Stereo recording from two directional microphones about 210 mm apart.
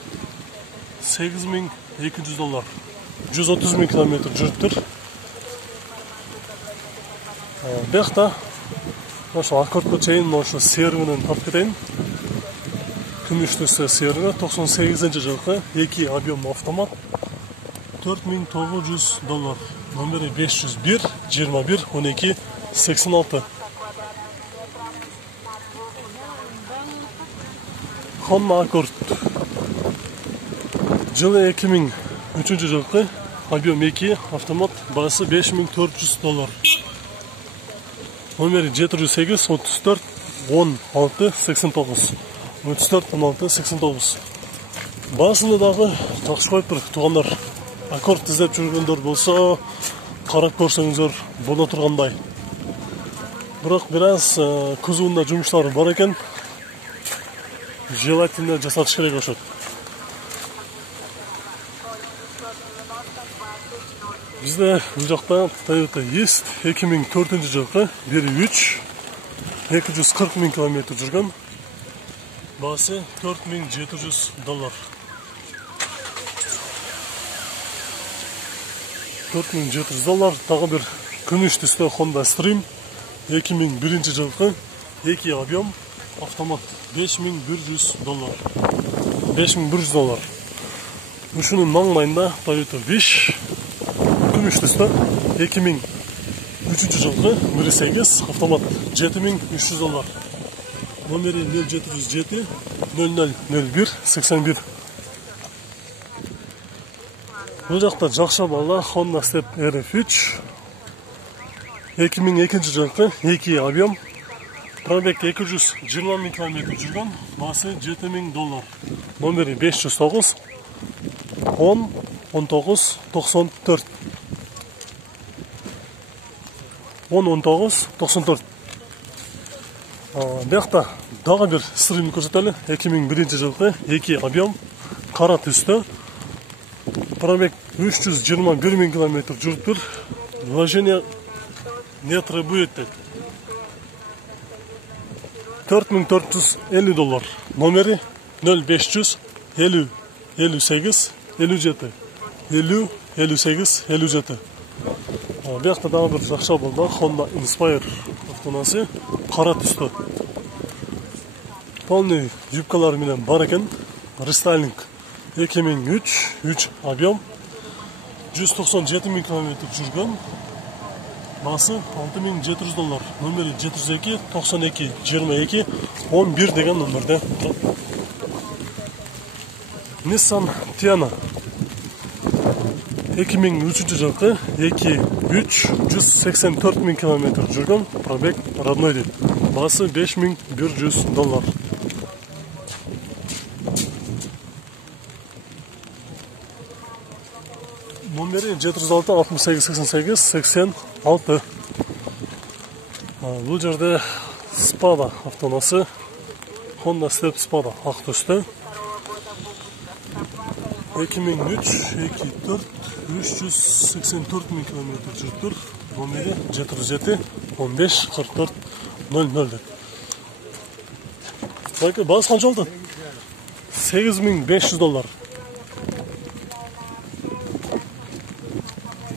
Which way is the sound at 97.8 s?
20° left (ahead or behind).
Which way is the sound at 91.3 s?
15° left (ahead or behind).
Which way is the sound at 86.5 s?
20° left (ahead or behind).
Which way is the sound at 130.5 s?
15° left (ahead or behind).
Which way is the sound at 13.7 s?
15° left (ahead or behind).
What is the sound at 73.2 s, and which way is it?
Speech, centre (ahead or behind).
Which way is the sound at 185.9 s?
10° left (ahead or behind).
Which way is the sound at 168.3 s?
25° left (ahead or behind).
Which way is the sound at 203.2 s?
5° left (ahead or behind).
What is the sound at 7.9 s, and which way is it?
Speech, 20° left (ahead or behind).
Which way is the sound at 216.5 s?
20° left (ahead or behind).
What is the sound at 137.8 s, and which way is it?
Speech, 15° left (ahead or behind).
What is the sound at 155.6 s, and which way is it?
Speech, 15° left (ahead or behind).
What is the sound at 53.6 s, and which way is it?
Speech, 20° left (ahead or behind).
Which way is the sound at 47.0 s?
25° left (ahead or behind).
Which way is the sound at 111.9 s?
10° left (ahead or behind).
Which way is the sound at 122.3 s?
20° left (ahead or behind).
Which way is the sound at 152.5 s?
15° left (ahead or behind).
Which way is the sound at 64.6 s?
5° right (ahead or behind).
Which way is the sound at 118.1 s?
Centre (ahead or behind).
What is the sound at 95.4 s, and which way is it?
Speech, 10° left (ahead or behind).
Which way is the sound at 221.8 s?
25° left (ahead or behind).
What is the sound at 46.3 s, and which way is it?
Speech, 15° left (ahead or behind).